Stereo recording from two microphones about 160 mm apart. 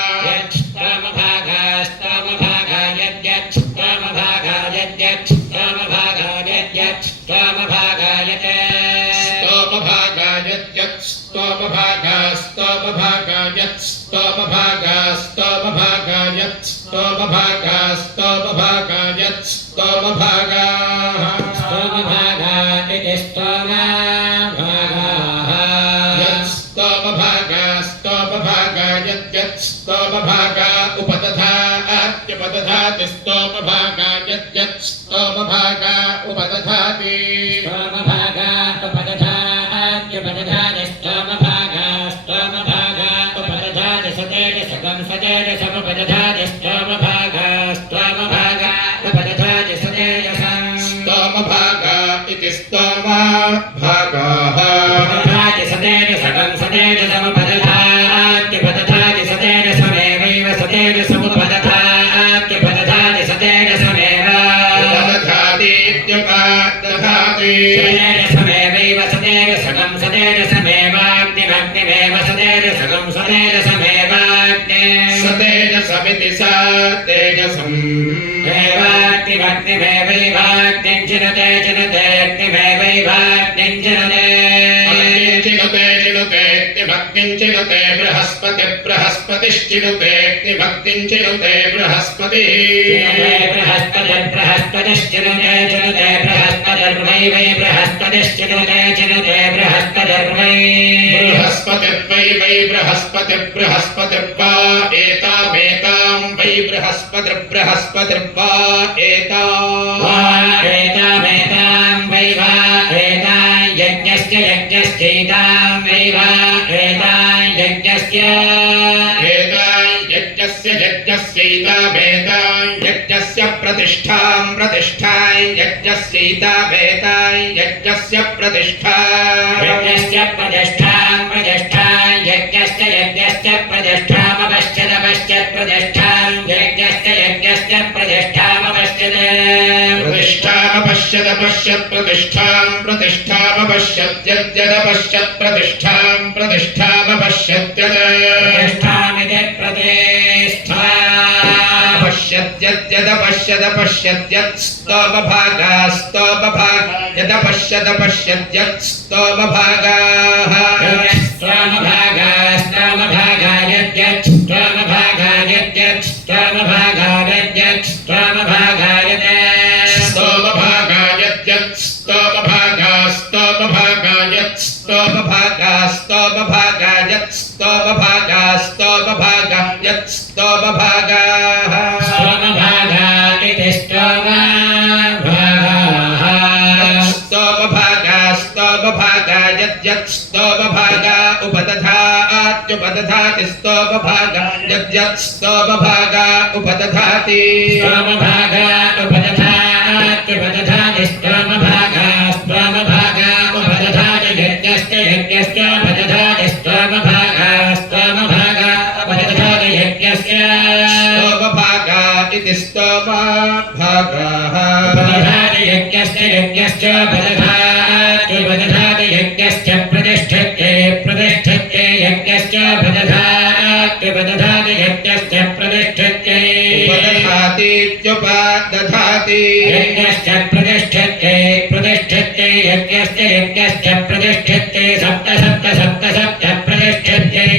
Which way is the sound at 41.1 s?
40° right (ahead or behind).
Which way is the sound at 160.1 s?
75° right (ahead or behind).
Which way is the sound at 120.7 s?
60° right (ahead or behind).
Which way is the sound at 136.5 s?
65° right (ahead or behind).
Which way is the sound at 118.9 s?
65° right (ahead or behind).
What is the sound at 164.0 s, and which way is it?
A capella, 65° right (ahead or behind).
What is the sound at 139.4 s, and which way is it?
Music, 65° right (ahead or behind).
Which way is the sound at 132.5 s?
60° right (ahead or behind).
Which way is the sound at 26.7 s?
75° right (ahead or behind).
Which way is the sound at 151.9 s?
70° right (ahead or behind).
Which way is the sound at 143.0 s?
65° right (ahead or behind).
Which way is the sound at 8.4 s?
70° right (ahead or behind).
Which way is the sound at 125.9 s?
70° right (ahead or behind).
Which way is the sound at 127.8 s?
65° right (ahead or behind).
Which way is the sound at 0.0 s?
70° right (ahead or behind).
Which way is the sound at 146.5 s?
70° right (ahead or behind).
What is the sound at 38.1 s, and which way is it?
Chant, 25° right (ahead or behind).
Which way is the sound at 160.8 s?
70° right (ahead or behind).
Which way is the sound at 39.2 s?
30° right (ahead or behind).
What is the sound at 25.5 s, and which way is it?
Mantra, 75° right (ahead or behind).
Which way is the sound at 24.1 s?
75° right (ahead or behind).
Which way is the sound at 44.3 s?
50° right (ahead or behind).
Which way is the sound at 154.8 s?
70° right (ahead or behind).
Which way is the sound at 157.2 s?
70° right (ahead or behind).